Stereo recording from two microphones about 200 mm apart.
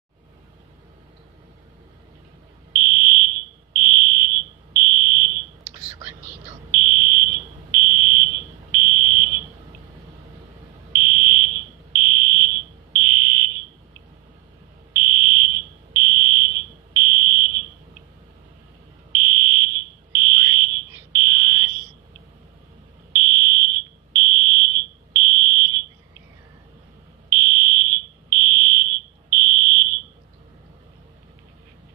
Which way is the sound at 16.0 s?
45° right (ahead or behind).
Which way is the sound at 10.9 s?
45° right (ahead or behind).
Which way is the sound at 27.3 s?
50° right (ahead or behind).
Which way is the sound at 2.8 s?
45° right (ahead or behind).